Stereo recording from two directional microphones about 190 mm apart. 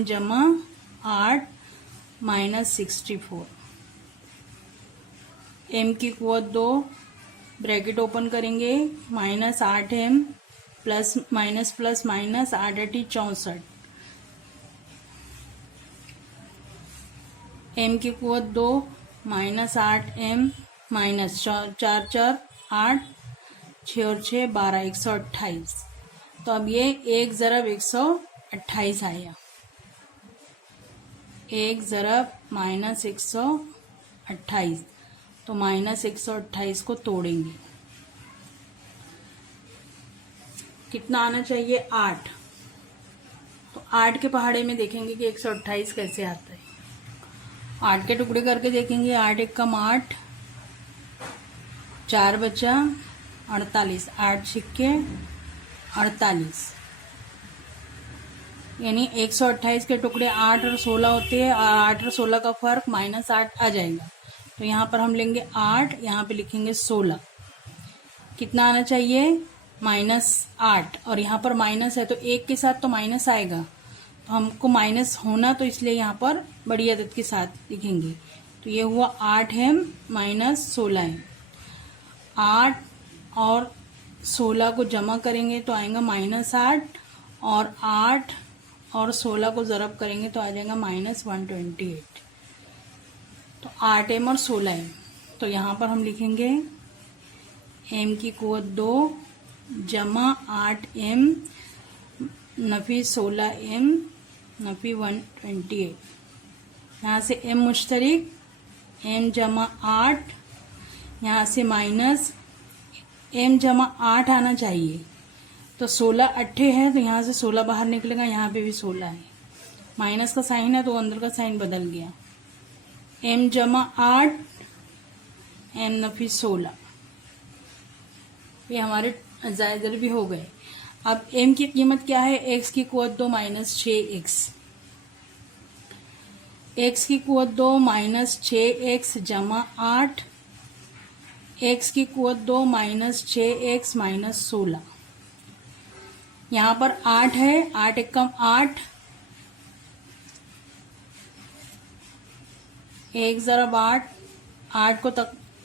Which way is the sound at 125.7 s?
30° right (ahead or behind).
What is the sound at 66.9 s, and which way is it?
A woman's voice, 30° right (ahead or behind).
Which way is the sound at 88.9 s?
30° right (ahead or behind).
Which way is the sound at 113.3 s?
30° right (ahead or behind).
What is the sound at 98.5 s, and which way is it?
Speech, 35° right (ahead or behind).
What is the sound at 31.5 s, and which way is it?
A woman's voice, 30° right (ahead or behind).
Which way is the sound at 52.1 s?
30° right (ahead or behind).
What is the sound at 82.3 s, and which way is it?
A woman's voice, 30° right (ahead or behind).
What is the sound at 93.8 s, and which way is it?
Speech, 25° right (ahead or behind).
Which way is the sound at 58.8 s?
30° right (ahead or behind).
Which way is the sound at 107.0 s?
35° right (ahead or behind).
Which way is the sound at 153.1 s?
30° right (ahead or behind).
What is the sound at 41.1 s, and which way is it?
Speech, 25° right (ahead or behind).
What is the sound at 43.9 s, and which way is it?
Speech, 25° right (ahead or behind).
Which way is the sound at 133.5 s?
30° right (ahead or behind).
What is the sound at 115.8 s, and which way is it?
A woman's voice, 30° right (ahead or behind).